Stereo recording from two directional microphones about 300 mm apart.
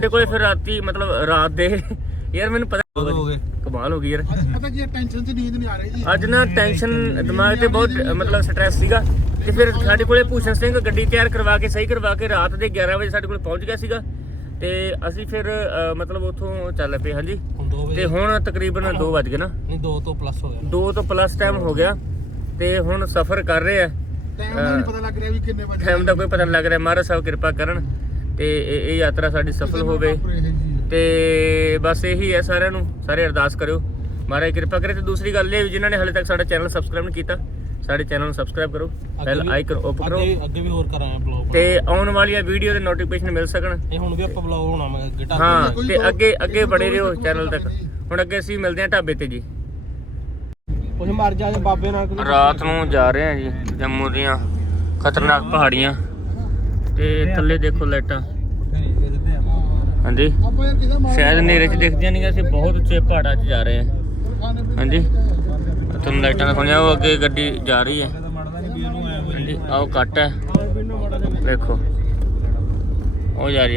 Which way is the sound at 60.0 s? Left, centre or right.
Centre.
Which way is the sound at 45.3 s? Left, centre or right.
Centre.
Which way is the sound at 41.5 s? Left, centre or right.
Centre.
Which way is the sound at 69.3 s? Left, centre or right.
Centre.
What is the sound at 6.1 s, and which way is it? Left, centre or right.
Speech, centre.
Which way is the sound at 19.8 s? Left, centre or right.
Right.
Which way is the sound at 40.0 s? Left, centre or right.
Right.